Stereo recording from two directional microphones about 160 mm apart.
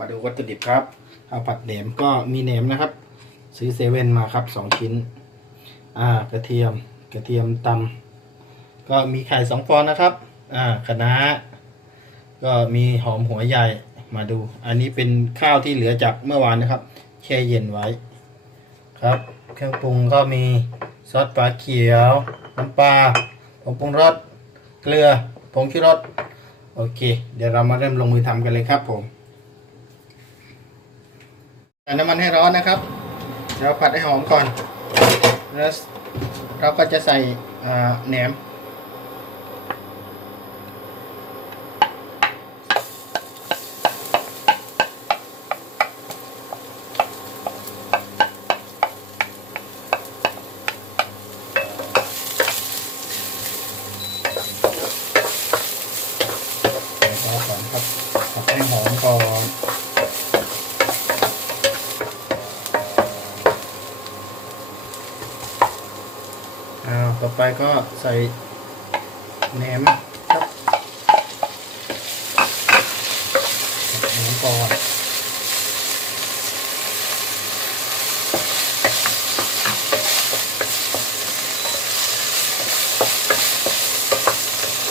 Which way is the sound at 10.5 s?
55° right (ahead or behind).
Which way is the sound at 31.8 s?
65° right (ahead or behind).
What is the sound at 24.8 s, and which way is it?
Speech, 70° right (ahead or behind).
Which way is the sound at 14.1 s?
55° right (ahead or behind).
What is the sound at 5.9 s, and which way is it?
Speech, 45° right (ahead or behind).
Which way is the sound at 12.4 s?
50° right (ahead or behind).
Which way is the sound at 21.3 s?
70° right (ahead or behind).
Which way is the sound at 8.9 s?
55° right (ahead or behind).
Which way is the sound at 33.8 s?
70° right (ahead or behind).